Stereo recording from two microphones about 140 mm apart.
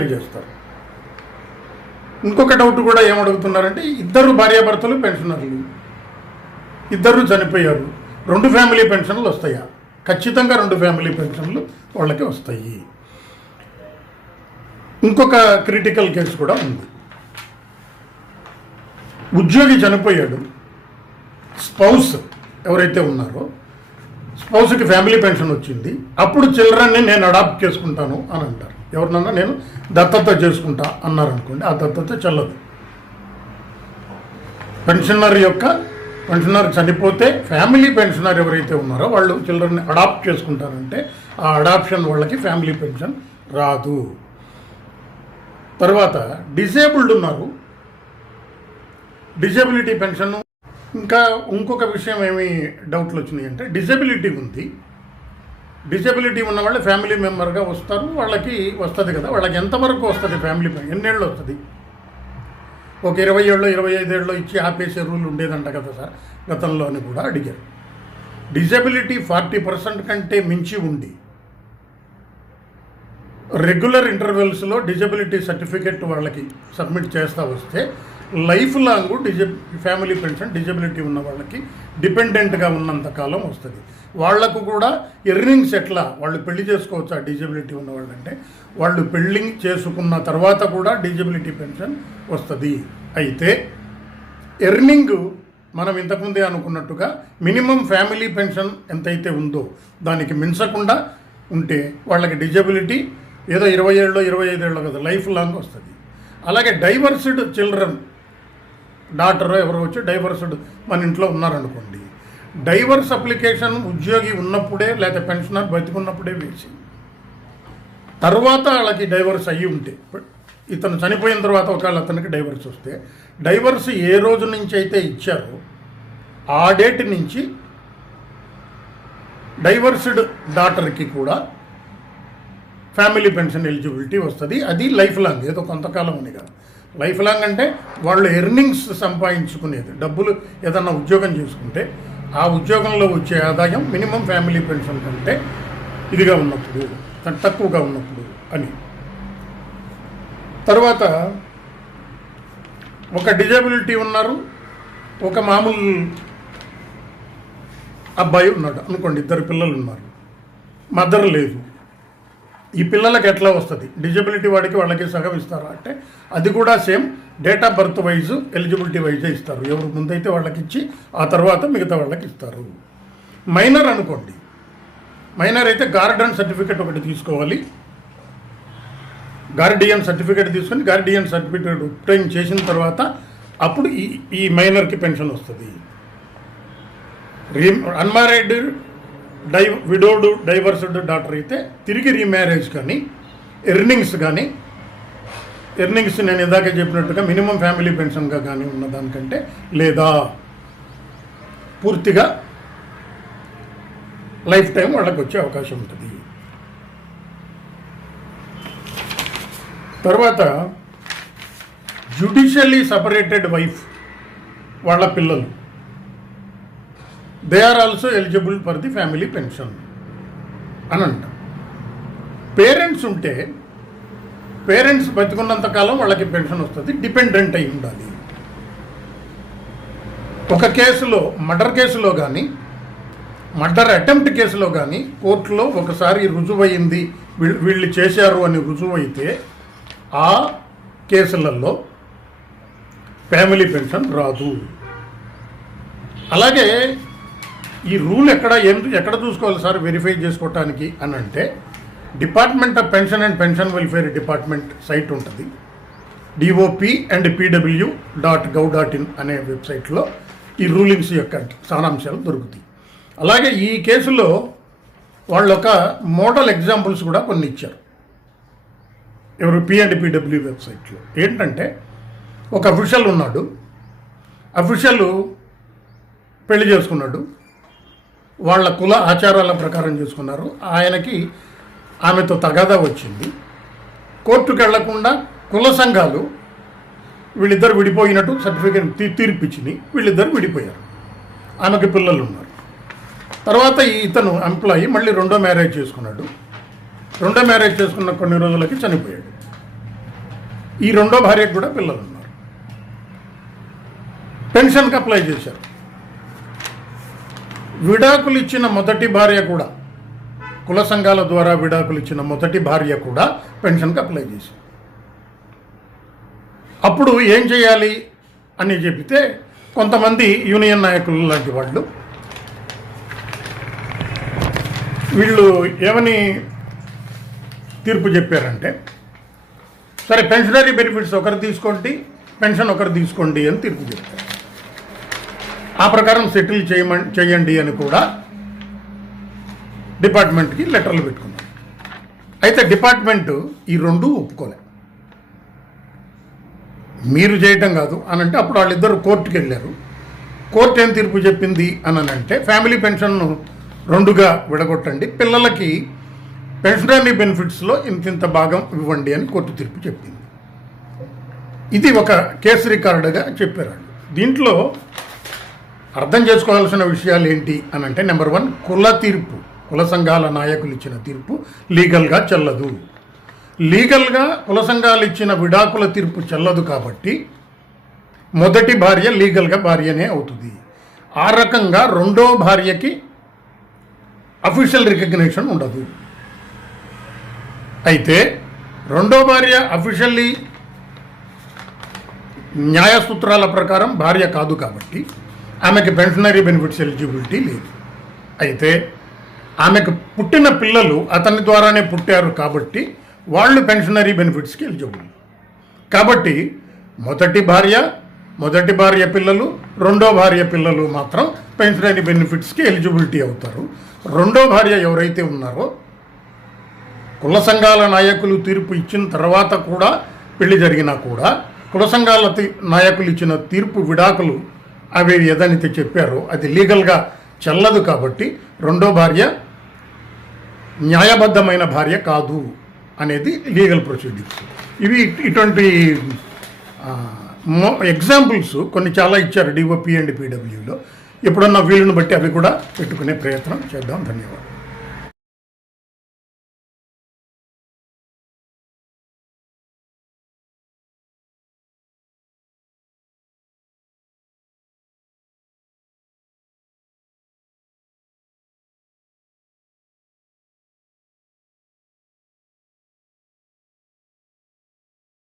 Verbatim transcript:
చేస్తారు. ఇంకొక డౌట్ కూడా ఏమడుగుతున్నారంటే, ఇద్దరు భార్యాభర్తలు పెన్షనర్లు, ఇద్దరు చనిపోయారు, రెండు ఫ్యామిలీ పెన్షన్లు వస్తాయా? ఖచ్చితంగా రెండు ఫ్యామిలీ పెన్షన్లు వాళ్ళకి వస్తాయి. ఇంకొక క్రిటికల్ కేసు కూడా ఉంది. ఉద్యోగి చనిపోయాడు, స్పౌస్ ఎవరైతే ఉన్నారో స్పౌస్కి ఫ్యామిలీ పెన్షన్ వచ్చింది, అప్పుడు చిల్డ్రన్ని నేను అడాప్ట్ చేసుకుంటాను అని అంటారు. ఎవరినన్నా నేను దత్తత చేసుకుంటా అన్నారనుకోండి, ఆ దత్తత చెల్లదు. పెన్షనర్ యొక్క పెన్షనర్ చనిపోతే ఫ్యామిలీ పెన్షనర్ ఎవరైతే ఉన్నారో వాళ్ళు చిల్డ్రన్ని అడాప్ట్ చేసుకుంటారంటే ఆ అడాప్షన్ వాళ్ళకి ఫ్యామిలీ పెన్షన్ రాదు. తర్వాత డిజేబుల్డ్ ఉన్నారు, డిజేబిలిటీ పెన్షన్. ఇంకా ఇంకొక విషయం ఏమి డౌట్లు వచ్చినాయి అంటే, డిజేబిలిటీ ఉంది, డిజేబిలిటీ ఉన్న వాళ్ళు ఫ్యామిలీ మెంబర్గా వస్తారు, వాళ్ళకి వస్తుంది కదా, వాళ్ళకి ఎంతవరకు వస్తుంది ఫ్యామిలీ పెన్షన్, ఎన్నేళ్ళు వస్తుంది? ఒక ఇరవై ఏళ్ళు ఇరవై ఐదేళ్ళు ఇచ్చి ఆపేసే రూల్ ఉండేదంట కదా సార్ గతంలోని కూడా అడిగారు. డిజేబిలిటీ ఫార్టీ పర్సెంట్ కంటే మించి ఉండి రెగ్యులర్ ఇంటర్వెల్స్లో డిజేబిలిటీ సర్టిఫికెట్ వాళ్ళకి సబ్మిట్ చేస్తూ వస్తే life long DJ family pension disability ఉన్న వాళ్ళకి డిపెండెంట్గా ఉన్నంత కాలం వస్తుంది. వాళ్లకు కూడా ఎర్నింగ్స్ ఎట్లా, వాళ్ళు పెళ్లి చేసుకోవచ్చు ఆ డిజేబిలిటీ ఉన్న వాళ్ళంటే, వాళ్ళు పెళ్లి చేసుకున్న తర్వాత కూడా డిజేబిలిటీ పెన్షన్ వస్తుంది. అయితే ఎర్నింగ్ మనం ఇంతకుముందే అనుకున్నట్టుగా మినిమం ఫ్యామిలీ పెన్షన్ ఎంతైతే ఉందో దానికి మించకుండా ఉంటే వాళ్ళకి డిజేబిలిటీ ఏదో ఇరవై ఏళ్ళు ఇరవై ఐదేళ్ళు కదా, లైఫ్ లాంగ్ వస్తుంది. అలాగే డైవర్స్డ్ చిల్డ్రన్, డాక్టర్ ఎవరో వచ్చి డైవర్స్డ్ మన ఇంట్లో ఉన్నారనుకోండి, డైవర్స్ అప్లికేషన్ ఉద్యోగి ఉన్నప్పుడే లేదా పెన్షనర్ బతికున్నప్పుడే వేసి తర్వాత వాళ్ళకి డైవర్స్ అయ్యి ఉంటే, ఇతను చనిపోయిన తర్వాత ఒకవేళ అతనికి డైవర్స్ వస్తే, డైవర్స్ ఏ రోజు నుంచి అయితే ఇచ్చారో ఆ డేట్ నుంచి డైవర్స్డ్ డాటర్కి కూడా ఫ్యామిలీ పెన్షన్ ఎలిజిబిలిటీ వస్తుంది. అది లైఫ్ లాంగ్, ఏదో కొంతకాలం ఉంది కదా. లైఫ్ లాంగ్ అంటే వాళ్ళు ఎర్నింగ్స్ సంపాదించుకునేది, డబ్బులు ఏదన్నా ఉద్యోగం చేసుకుంటే ఆ ఉద్యోగంలో వచ్చే ఆదాయం మినిమం ఫ్యామిలీ పెన్షన్ కంటే ఇదిగా ఉన్నప్పుడు, తక్కువగా ఉన్నప్పుడు అని. తర్వాత ఒక డిజేబిలిటీ ఉన్నారు, ఒక మామూలు అబ్బాయి ఉన్నాడు అనుకోండి, ఇద్దరు పిల్లలు ఉన్నారు, మదర్ లేదు. ఈ పిల్లలకి ఎట్లా వస్తుంది? డిజేబిలిటీ వాడికి వాళ్ళకి సగం ఇస్తారా అంటే అది కూడా same date of birth wise eligibility yj ఇస్తారు. ఎవరు ముందైతే వాళ్ళకి ఇచ్చి ఆ తర్వాత మిగతా వాళ్ళకి ఇస్తారు. మైనర్ అనుకోండి, మైనర్ అయితే గార్డియన్ సర్టిఫికేట్ ఒకటి తీసుకోవాలి. గార్డియన్ సర్టిఫికేట్ తీసుకొని గార్డియన్ సర్టిఫికేట్ obtain చేసిన తర్వాత అప్పుడు ఈ ఈ మైనర్కి పెన్షన్ వస్తుంది. రీ unmarried die widowed divorced daughter అయితే తిరిగి రీమ్యారేజ్ కానీ ఎర్నింగ్స్ కానీ ఎర్నింగ్స్ నేను ఇందాక చెప్పినట్టుగా మినిమం ఫ్యామిలీ పెన్షన్గా కానీ ఉన్న దానికంటే లేదా పూర్తిగా లైఫ్ టైం వాళ్ళకి వచ్చే అవకాశం ఉంటుంది. తర్వాత జ్యుడిషియల్లీ సపరేటెడ్ వైఫ్ వాళ్ళ పిల్లలు, they are also eligible for the family pension అని అంట. పేరెంట్స్ ఉంటే పేరెంట్స్ బతికున్నంత కాలం వాళ్ళకి పెన్షన్ వస్తుంది, డిపెండెంట్ అయి ఉండాలి. ఒక కేసులో మర్డర్ కేసులో కానీ మర్డర్ అటెంప్ట్ కేసులో కానీ కోర్టులో ఒకసారి రుజువైంది వీళ్ళు చేశారు అని రుజువైతే ఆ కేసులలో ఫ్యామిలీ పెన్షన్ రాదు. అలాగే ఈ రూల్ ఎక్కడ ఏం ఎక్కడ చూసుకోవాలి సార్ వెరిఫై చేసుకోవటానికి అని అంటే department of pension and pension welfare department site ఉంటుంది, DOP and PW dot gov dot in అనే వెబ్సైట్లో ఈ రూలింగ్స్ యొక్క సారాంశాలు దొరుకుతాయి. అలాగే ఈ కేసులో వాళ్ళు ఒక మోడల్ ఎగ్జాంపుల్స్ కూడా కొన్ని ఇచ్చారు ఎవరు పి అండ్ పీడబ్ల్యూ వెబ్సైట్లో. ఏంటంటే ఒక అఫీషియల్ ఉన్నాడు, అఫీషియల్ పెళ్లి చేసుకున్నాడు, వాళ్ళ కుల ఆచారాల ప్రకారం చేసుకున్నారు, ఆయనకి ఆమెతో తగాదా వచ్చింది, కోర్టుకు వెళ్లకుండా కుల సంఘాలు వీళ్ళిద్దరు విడిపోయినట్టు సర్టిఫికేట్ తీ తీర్పిచ్చింది వీళ్ళిద్దరు విడిపోయారు, ఆమెకు పిల్లలు ఉన్నారు. తర్వాత ఇతను ఎంప్లాయీ మళ్ళీ రెండో మ్యారేజ్ చేసుకున్నాడు, రెండో మ్యారేజ్ చేసుకున్న కొన్ని రోజులకి చనిపోయాడు, ఈ రెండో భార్యకు కూడా పిల్లలు ఉన్నారు. పెన్షన్కి అప్లై చేశారు. విడాకులు ఇచ్చిన మొదటి భార్య కూడా, కుల సంఘాల ద్వారా విడాకులు ఇచ్చిన మొదటి భార్య కూడా పెన్షన్కి అప్లై చేశారు. అప్పుడు ఏం చేయాలి అని చెబితే కొంతమంది యూనియన్ నాయకులు లాంటి వాళ్ళు వీళ్ళు ఏమని తీర్పు చెప్పారంటే, సరే పెన్షనరీ బెనిఫిట్స్ ఒకరు తీసుకోండి, పెన్షన్ ఒకరు తీసుకోండి అని తీర్పు చెప్పారు. ఆ ప్రకారం సెటిల్ చేయమని చేయండి అని కూడా డిపార్ట్మెంట్కి లెటర్లు పెట్టుకున్నారు. అయితే డిపార్ట్మెంటు ఈ రెండు ఒప్పుకోలే. మీరు చేయటం కాదు అని అంటే అప్పుడు వాళ్ళిద్దరు కోర్టుకు వెళ్ళారు. కోర్టు ఏం తీర్పు చెప్పింది అని అంటే ఫ్యామిలీ పెన్షన్ను రెండుగా విడగొట్టండి, పిల్లలకి పెన్షనరీ బెనిఫిట్స్లో ఇంతింత భాగం ఇవ్వండి అని కోర్టు తీర్పు చెప్పింది. ఇది ఒక కేసు రికార్డుగా చెప్పారు. దీంట్లో అర్థం చేసుకోవాల్సిన విషయాలు ఏంటి అని అంటే నెంబర్ వన్, కుల తీర్పు, కుల సంఘాల నాయకులు ఇచ్చిన తీర్పు లీగల్గా చెల్లదు. లీగల్గా కుల సంఘాలు ఇచ్చిన విడాకుల తీర్పు చెల్లదు కాబట్టి మొదటి భార్య లీగల్గా భార్యనే అవుతుంది. ఆ రకంగా రెండో భార్యకి అఫీషియల్ రికగ్నిషన్ ఉండదు. అయితే రెండో భార్య అఫీషియల్లీ న్యాయ సూత్రాల ప్రకారం భార్య కాదు కాబట్టి ఆమెకి పెన్షనరీ బెనిఫిట్స్ ఎలిజిబిలిటీ లేదు. అయితే ఆమెకు పుట్టిన పిల్లలు అతని ద్వారానే పుట్టారు కాబట్టి వాళ్ళు పెన్షనరీ బెనిఫిట్స్కి ఎలిజిబుల్. కాబట్టి మొదటి భార్య మొదటి భార్య పిల్లలు రెండో భార్య పిల్లలు మాత్రం పెన్షనరీ బెనిఫిట్స్కి ఎలిజిబిలిటీ అవుతారు. రెండో భార్య ఎవరైతే ఉన్నారో కుల సంఘాల నాయకులు తీర్పు ఇచ్చిన తర్వాత కూడా పెళ్లి జరిగినా కూడా కుల సంఘాల నాయకులు ఇచ్చిన తీర్పు విడాకులు అవి ఏదైతే చెప్పారో అది లీగల్గా చెల్లదు కాబట్టి రెండో భార్య న్యాయబద్ధమైన భార్య కాదు అనేది లీగల్ ప్రొసీడింగ్స్. ఇవి ఇటువంటి ఎగ్జాంపుల్స్ కొన్ని చాలా ఇచ్చారు డిఓపి అండ్ పీడబ్ల్యూలో. ఎప్పుడన్నా వీలును బట్టి అవి కూడా పెట్టుకునే ప్రయత్నం చేద్దాం. ధన్యవాదాలు.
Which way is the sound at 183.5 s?
5° right (ahead or behind).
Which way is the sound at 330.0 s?
10° right (ahead or behind).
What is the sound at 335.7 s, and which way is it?
A man's voice, 10° right (ahead or behind).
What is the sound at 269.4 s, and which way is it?
A man's voice, 5° right (ahead or behind).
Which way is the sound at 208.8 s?
55° right (ahead or behind).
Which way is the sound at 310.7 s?
Centre (ahead or behind).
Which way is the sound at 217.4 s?
5° right (ahead or behind).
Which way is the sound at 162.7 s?
5° right (ahead or behind).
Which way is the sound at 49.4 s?
5° right (ahead or behind).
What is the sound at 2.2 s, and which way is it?
A man's voice, 5° right (ahead or behind).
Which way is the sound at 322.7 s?
30° right (ahead or behind).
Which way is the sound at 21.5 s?
5° right (ahead or behind).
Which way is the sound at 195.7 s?
10° right (ahead or behind).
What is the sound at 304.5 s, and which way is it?
A man's voice, 5° right (ahead or behind).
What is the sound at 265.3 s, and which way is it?
A man's voice, 5° right (ahead or behind).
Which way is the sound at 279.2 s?
5° right (ahead or behind).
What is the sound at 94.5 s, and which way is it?
A man's voice, 5° right (ahead or behind).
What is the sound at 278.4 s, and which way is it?
A man's voice, centre (ahead or behind).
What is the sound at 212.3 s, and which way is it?
A man's voice, 5° right (ahead or behind).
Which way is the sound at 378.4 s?
5° right (ahead or behind).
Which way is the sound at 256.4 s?
Centre (ahead or behind).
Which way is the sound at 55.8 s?
5° right (ahead or behind).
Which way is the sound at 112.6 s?
5° right (ahead or behind).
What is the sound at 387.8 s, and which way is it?
Speech, centre (ahead or behind).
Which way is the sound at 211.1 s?
20° right (ahead or behind).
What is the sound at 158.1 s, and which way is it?
A man's voice, 5° right (ahead or behind).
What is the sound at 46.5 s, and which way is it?
Speech, 5° right (ahead or behind).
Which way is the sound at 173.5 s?
10° right (ahead or behind).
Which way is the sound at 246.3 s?
5° right (ahead or behind).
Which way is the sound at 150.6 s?
10° right (ahead or behind).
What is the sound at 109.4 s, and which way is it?
A man's voice, centre (ahead or behind).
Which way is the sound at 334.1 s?
5° left (ahead or behind).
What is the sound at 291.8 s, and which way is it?
A man's voice, 10° right (ahead or behind).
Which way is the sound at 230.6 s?
5° right (ahead or behind).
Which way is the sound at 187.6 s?
10° right (ahead or behind).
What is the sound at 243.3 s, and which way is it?
A man's voice, 10° right (ahead or behind).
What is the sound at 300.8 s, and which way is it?
A man's voice, centre (ahead or behind).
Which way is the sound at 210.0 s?
15° right (ahead or behind).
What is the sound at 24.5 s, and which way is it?
A man's voice, 5° right (ahead or behind).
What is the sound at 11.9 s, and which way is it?
A man's voice, 10° right (ahead or behind).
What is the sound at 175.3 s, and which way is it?
A man's voice, 5° right (ahead or behind).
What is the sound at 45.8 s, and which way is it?
A man's voice, 10° right (ahead or behind).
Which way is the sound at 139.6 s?
Centre (ahead or behind).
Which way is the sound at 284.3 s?
5° right (ahead or behind).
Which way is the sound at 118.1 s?
5° right (ahead or behind).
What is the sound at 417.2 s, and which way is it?
A man's voice, 5° right (ahead or behind).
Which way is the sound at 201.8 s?
5° right (ahead or behind).